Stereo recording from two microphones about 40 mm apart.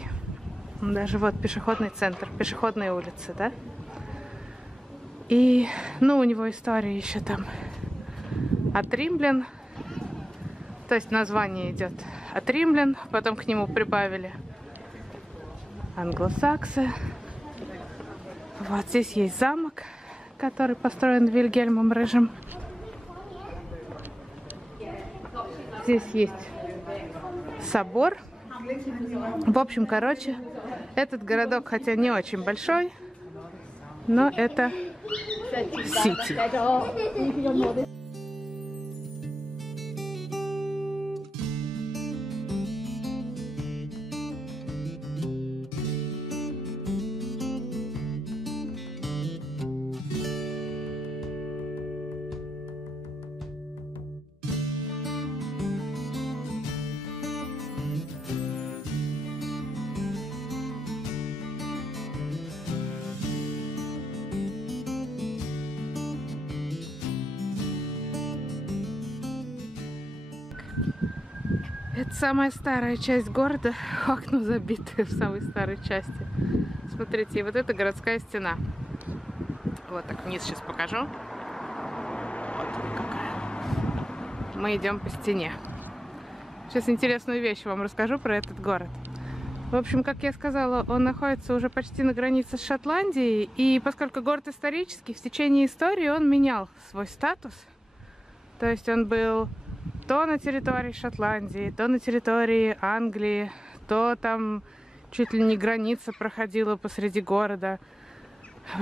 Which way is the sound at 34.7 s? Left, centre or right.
Left.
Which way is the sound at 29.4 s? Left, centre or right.
Centre.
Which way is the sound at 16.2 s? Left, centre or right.
Right.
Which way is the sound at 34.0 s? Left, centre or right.
Centre.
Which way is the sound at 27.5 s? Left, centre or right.
Centre.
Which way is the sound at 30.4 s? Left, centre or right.
Centre.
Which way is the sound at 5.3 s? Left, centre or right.
Right.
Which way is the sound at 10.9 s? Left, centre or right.
Right.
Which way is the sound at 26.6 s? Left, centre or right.
Centre.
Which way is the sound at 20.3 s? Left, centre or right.
Right.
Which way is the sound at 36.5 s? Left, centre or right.
Left.